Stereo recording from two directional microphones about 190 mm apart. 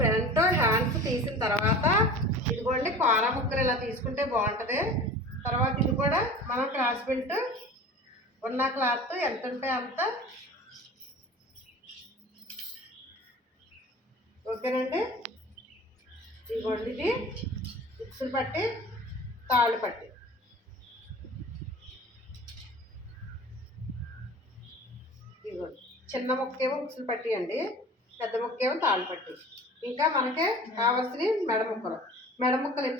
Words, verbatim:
Front hands తీసిన తర్వాత ఇదిగోండి కోర ముక్కలు ఇలా తీసుకుంటే బాగుంటుంది. తర్వాత ఇది కూడా మనం క్రాస్ బెల్ట్ ఉన్న క్లాత్ ఎంత ఉంటే అంత ఓకేనండి. ఇదిగోండి ఇది ఉక్సులు పట్టి తాళ్ళు పట్టి ఇదిగోండి చిన్న ముక్కేమో ఉక్సులు పట్టి అండి, పెద్ద ముక్కేమో తాళ్ళు పట్టి. ఇంకా మనకే కావాల్సిన మెడ ముక్కలు మెడ ముక్కలు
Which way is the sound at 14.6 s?
10° right (ahead or behind).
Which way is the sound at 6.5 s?
10° right (ahead or behind).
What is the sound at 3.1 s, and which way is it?
A woman's voice, 40° right (ahead or behind).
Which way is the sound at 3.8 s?
10° right (ahead or behind).